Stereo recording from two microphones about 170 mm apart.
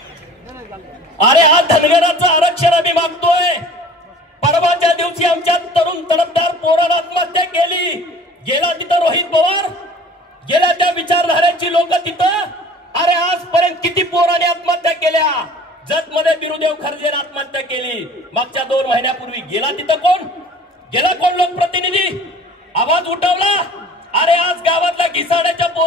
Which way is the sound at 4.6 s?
35° left (ahead or behind).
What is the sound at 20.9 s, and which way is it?
Speech, 35° left (ahead or behind).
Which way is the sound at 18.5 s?
30° left (ahead or behind).